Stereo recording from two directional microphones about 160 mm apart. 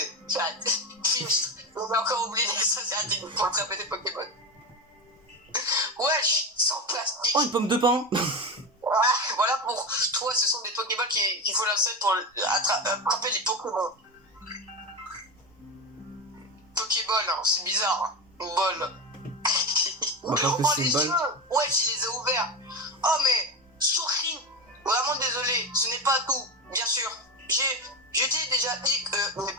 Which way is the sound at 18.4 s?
25° right (ahead or behind).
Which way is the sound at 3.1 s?
25° right (ahead or behind).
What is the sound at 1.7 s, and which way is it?
Speech, 20° right (ahead or behind).